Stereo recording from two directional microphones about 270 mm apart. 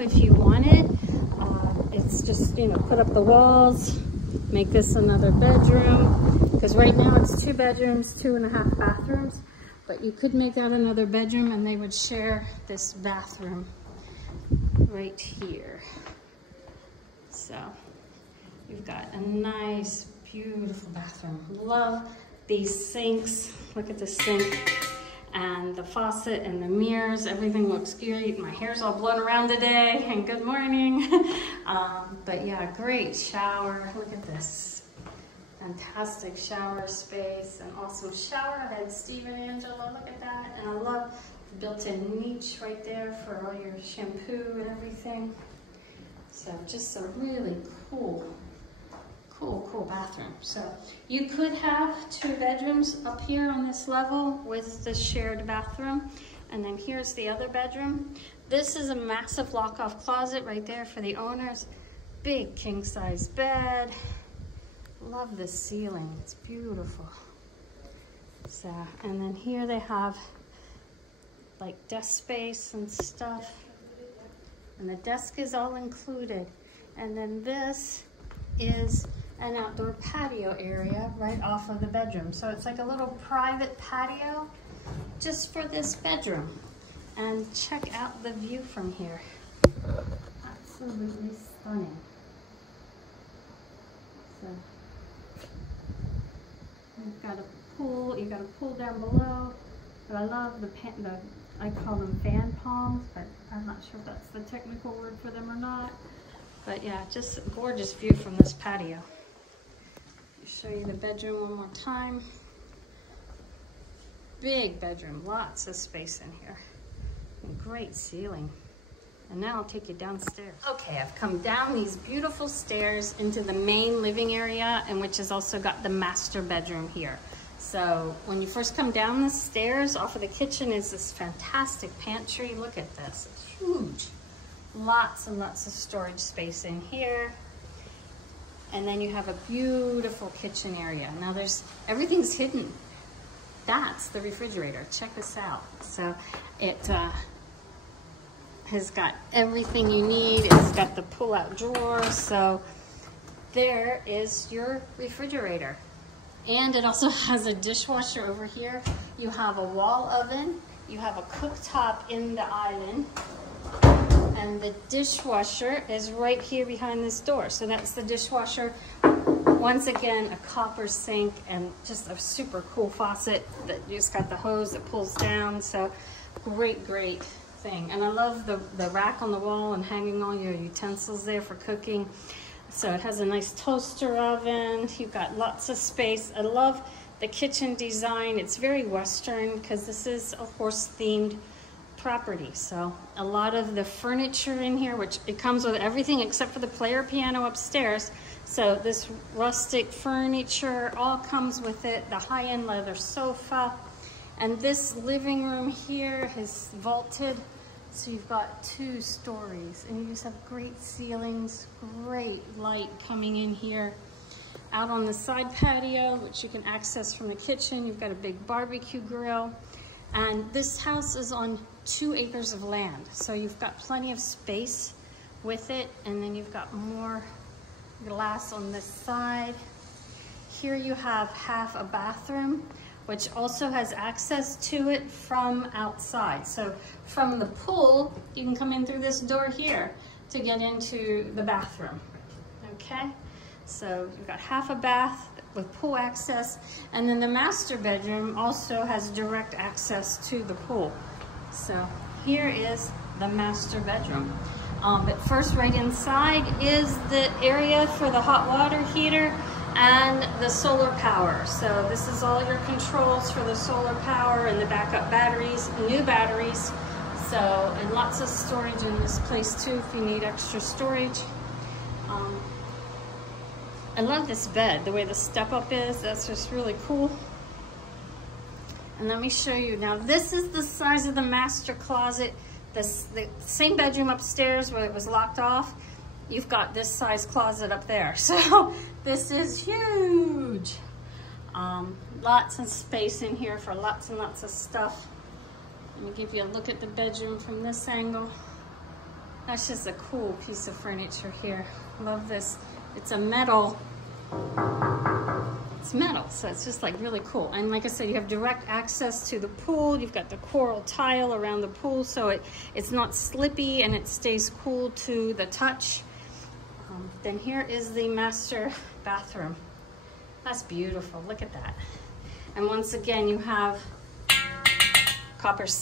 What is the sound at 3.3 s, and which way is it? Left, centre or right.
Speech, centre.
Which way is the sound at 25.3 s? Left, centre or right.
Centre.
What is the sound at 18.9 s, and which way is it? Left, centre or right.
Speech, centre.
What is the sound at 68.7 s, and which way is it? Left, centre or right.
A woman's voice, centre.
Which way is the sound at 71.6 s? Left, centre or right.
Centre.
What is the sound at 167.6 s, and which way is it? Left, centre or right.
Speech, centre.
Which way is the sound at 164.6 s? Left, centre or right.
Centre.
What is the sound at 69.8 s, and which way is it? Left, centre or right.
Speech, centre.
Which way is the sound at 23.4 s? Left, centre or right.
Centre.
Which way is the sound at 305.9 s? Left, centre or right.
Centre.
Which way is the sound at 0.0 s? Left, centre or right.
Centre.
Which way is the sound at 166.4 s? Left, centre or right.
Right.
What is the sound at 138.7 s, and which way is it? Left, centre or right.
A woman's voice, centre.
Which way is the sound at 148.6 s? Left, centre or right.
Centre.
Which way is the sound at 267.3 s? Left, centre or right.
Centre.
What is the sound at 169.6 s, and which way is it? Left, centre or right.
A woman's voice, centre.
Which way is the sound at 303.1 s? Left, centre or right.
Centre.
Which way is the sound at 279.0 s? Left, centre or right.
Centre.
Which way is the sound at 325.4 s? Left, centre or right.
Centre.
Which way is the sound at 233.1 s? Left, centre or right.
Centre.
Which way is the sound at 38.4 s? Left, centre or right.
Centre.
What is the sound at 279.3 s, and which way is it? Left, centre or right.
A woman's voice, centre.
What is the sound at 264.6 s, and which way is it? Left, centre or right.
A woman's voice, centre.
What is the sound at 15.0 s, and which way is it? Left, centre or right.
Speech, centre.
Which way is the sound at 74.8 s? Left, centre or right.
Centre.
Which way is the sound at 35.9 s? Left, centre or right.
Centre.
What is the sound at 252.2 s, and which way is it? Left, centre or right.
A woman's voice, centre.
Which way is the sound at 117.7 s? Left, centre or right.
Centre.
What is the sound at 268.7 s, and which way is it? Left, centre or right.
Speech, centre.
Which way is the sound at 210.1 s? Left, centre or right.
Centre.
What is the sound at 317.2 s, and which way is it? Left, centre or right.
A woman's voice, centre.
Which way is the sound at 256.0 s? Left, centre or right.
Centre.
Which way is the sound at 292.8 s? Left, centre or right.
Centre.